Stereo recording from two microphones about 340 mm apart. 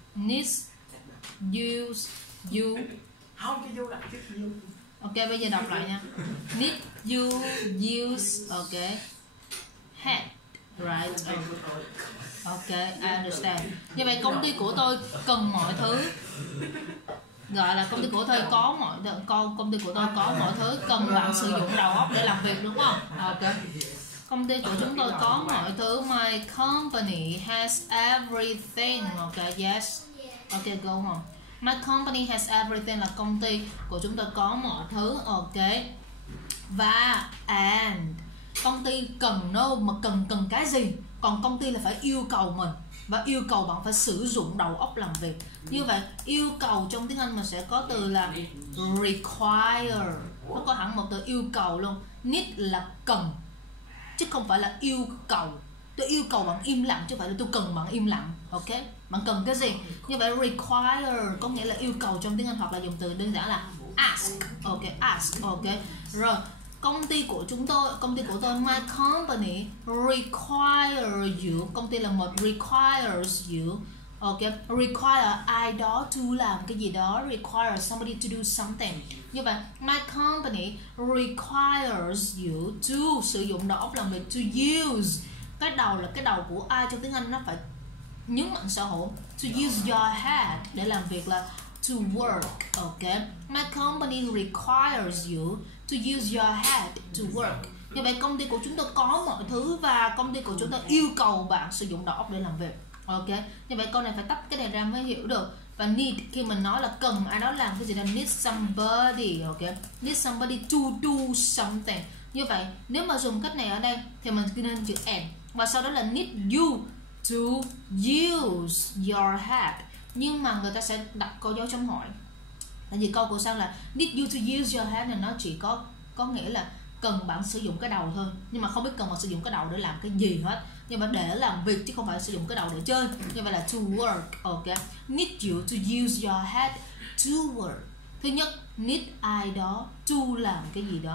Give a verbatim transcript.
needs you you không cho lại chứ you. Ok, bây giờ đọc lại nha. Need you use ok had right okay. Ok, I understand. Như vậy công ty của tôi cần mọi thứ, gọi là công ty của tôi có mọi con công ty của tôi có mọi thứ cần bạn sử dụng đầu óc để làm việc, đúng không? Ok. Công ty của chúng tôi có mọi thứ. My company has everything. Ok, yes. Ok, go on. My company has everything là công ty của chúng tôi có mọi thứ. Ok. Và and công ty cần no mà cần cần cái gì? Còn công ty là phải yêu cầu mình và yêu cầu bạn phải sử dụng đầu óc làm việc. Như vậy yêu cầu trong tiếng Anh mình sẽ có từ là require, nó có hẳn một từ yêu cầu luôn. Need là cần chứ không phải là yêu cầu. Tôi yêu cầu bạn im lặng chứ không phải là tôi cần bạn im lặng. Ok, bạn cần cái gì? Như vậy require có nghĩa là yêu cầu trong tiếng Anh, hoặc là dùng từ đơn giản là ask. Ok, ask. Ok, rồi công ty của chúng tôi, công ty của tôi, my company require you. Công ty là một requires you. Ok, require ai đó to làm cái gì đó, require somebody to do something. Như vậy my company requires you to sử dụng đầu óc làm việc, to use. Cái đầu là cái đầu của ai trong tiếng Anh, nó phải nhấn mạnh sở hữu. To use your head để làm việc là to work. Ok, my company requires you to use your head to work. Như vậy công ty của chúng tôi có mọi thứ và công ty của chúng tôi yêu cầu bạn sử dụng đầu óc để làm việc. Ok, như vậy câu này phải tách cái này ra mới hiểu được. Và need khi mình nói là cần ai đó làm cái gì đó, need somebody. Ok, need somebody to do something. Như vậy nếu mà dùng cách này ở đây thì mình nên chữ and và sau đó là need you to use your head. Nhưng mà người ta sẽ đặt câu dấu chấm hỏi. Tại vì câu của sang là need you to use your head này nó chỉ có có nghĩa là cần bạn sử dụng cái đầu thôi, nhưng mà không biết cần bạn sử dụng cái đầu để làm cái gì hết. Nhưng mà để làm việc chứ không phải sử dụng cái đầu để chơi. Như vậy là to work. Ok, need you to use your head to work. Thứ nhất, need ai đó to làm cái gì đó.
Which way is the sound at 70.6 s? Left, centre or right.
Centre.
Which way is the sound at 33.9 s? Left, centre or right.
Centre.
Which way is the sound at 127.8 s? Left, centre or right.
Centre.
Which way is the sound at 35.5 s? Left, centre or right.
Centre.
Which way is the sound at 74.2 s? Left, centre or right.
Centre.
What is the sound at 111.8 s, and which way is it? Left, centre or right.
Speech, centre.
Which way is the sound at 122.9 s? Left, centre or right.
Centre.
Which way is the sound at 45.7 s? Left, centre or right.
Centre.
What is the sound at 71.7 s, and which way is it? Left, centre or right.
A woman's voice, centre.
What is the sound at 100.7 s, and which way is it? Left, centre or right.
A woman's voice, centre.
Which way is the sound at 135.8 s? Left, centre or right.
Centre.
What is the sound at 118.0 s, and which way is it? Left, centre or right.
A woman's voice, left.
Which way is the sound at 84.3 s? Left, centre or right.
Left.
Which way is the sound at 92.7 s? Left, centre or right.
Centre.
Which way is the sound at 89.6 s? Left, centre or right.
Left.